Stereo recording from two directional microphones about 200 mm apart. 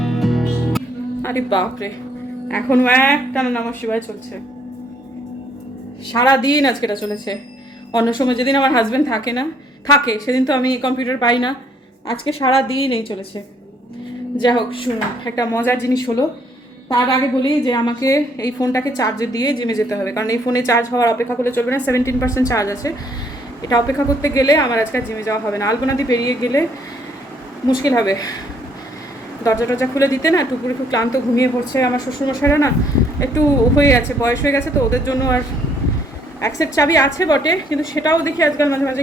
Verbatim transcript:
আরে বাপরে, এখনো একটানা নমঃ শিবায় চলছে সারাদিন। আজকে এটা চলেছে। অন্য সময় যেদিন আমার হাজব্যান্ড থাকে না থাকে সেদিন তো আমি কম্পিউটার পাই না, আজকে সারাদিন এই চলেছে। যাই হোক, শুনুন, একটা মজার জিনিস হলো। তার আগে বলি যে আমাকে এই ফোনটাকে চার্জে দিয়ে জিমে যেতে হবে, কারণ এই ফোনে চার্জ হওয়ার অপেক্ষা করলে চলবে না। সেভেন্টিন পার্সেন্ট চার্জ আছে, এটা অপেক্ষা করতে গেলে আমার আজকে জিমে যাওয়া হবে না। আলপনাদি পেরিয়ে গেলে মুশকিল হবে। দরজা টরজা খুলে দিতে না, টুকুরে খুব ক্লান্ত, ঘুমিয়ে পড়ছে আমার শ্বশুরমশাইরা না, একটু হয়ে গেছে, বয়স হয়ে গেছে তো ওদের জন্য। আর অ্যাক্সেপ্ট চাবি আছে বটে, কিন্তু সেটাও দেখি আজকাল মাঝে মাঝে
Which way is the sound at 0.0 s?
Centre (ahead or behind).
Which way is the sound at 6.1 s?
20° left (ahead or behind).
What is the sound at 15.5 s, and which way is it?
A woman's voice, 10° left (ahead or behind).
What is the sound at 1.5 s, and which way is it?
A woman's voice, 25° left (ahead or behind).